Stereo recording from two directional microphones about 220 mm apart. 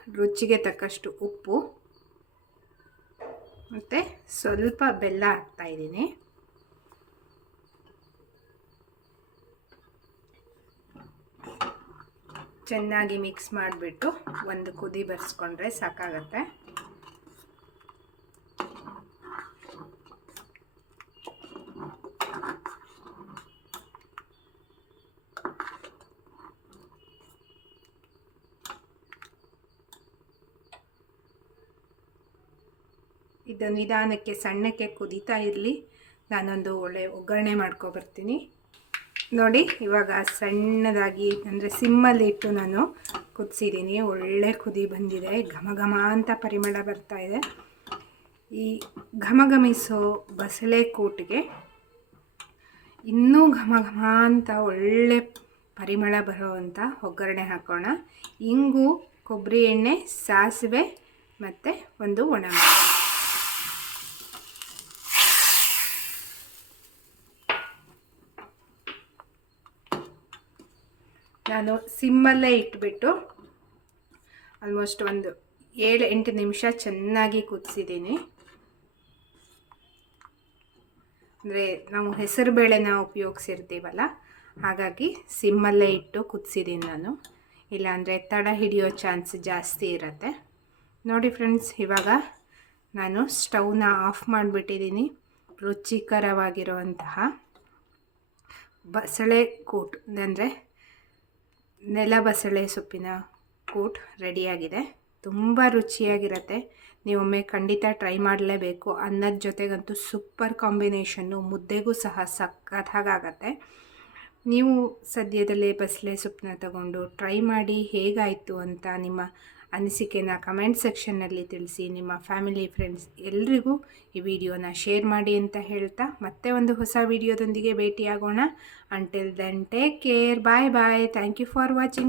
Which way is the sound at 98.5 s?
55° right (ahead or behind).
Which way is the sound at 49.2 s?
50° right (ahead or behind).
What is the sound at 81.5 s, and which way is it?
A woman's voice, 50° right (ahead or behind).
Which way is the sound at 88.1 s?
55° right (ahead or behind).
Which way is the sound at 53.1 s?
50° right (ahead or behind).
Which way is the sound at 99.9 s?
55° right (ahead or behind).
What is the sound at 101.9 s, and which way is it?
A woman's voice, 55° right (ahead or behind).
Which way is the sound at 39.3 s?
50° right (ahead or behind).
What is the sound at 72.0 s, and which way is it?
Speech, 50° right (ahead or behind).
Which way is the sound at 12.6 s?
50° right (ahead or behind).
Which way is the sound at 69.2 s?
10° right (ahead or behind).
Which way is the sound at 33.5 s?
55° right (ahead or behind).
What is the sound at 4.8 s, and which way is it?
A woman's voice, 55° right (ahead or behind).